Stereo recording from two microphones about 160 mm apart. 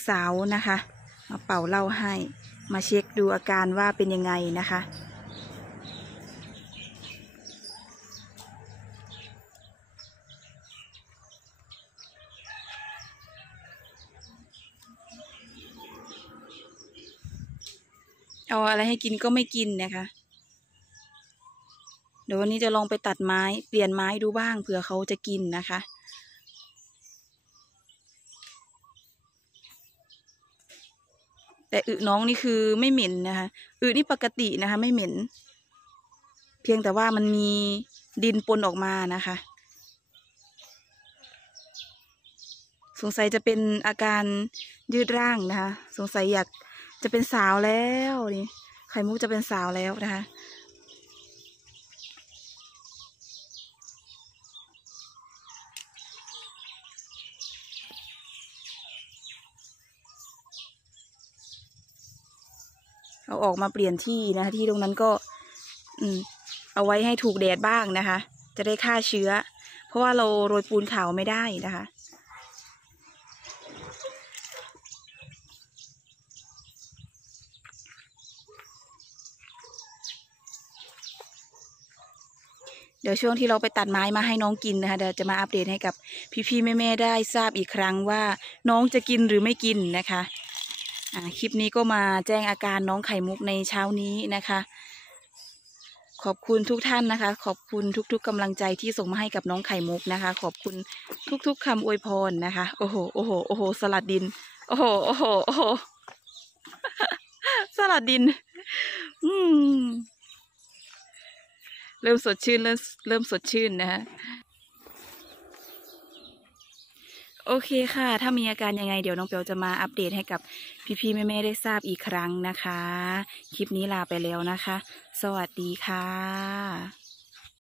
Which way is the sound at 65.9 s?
15° left (ahead or behind).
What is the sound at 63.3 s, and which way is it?
Speech, 10° left (ahead or behind).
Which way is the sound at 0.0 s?
15° left (ahead or behind).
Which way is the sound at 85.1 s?
15° left (ahead or behind).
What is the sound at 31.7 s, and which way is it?
Speech, 15° left (ahead or behind).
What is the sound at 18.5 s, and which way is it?
A woman's voice, 10° left (ahead or behind).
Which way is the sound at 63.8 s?
20° left (ahead or behind).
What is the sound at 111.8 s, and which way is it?
Speech, 15° left (ahead or behind).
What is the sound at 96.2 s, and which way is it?
Speech, 5° left (ahead or behind).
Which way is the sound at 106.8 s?
15° left (ahead or behind).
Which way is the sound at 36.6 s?
20° left (ahead or behind).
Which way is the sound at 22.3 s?
5° left (ahead or behind).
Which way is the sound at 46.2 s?
20° left (ahead or behind).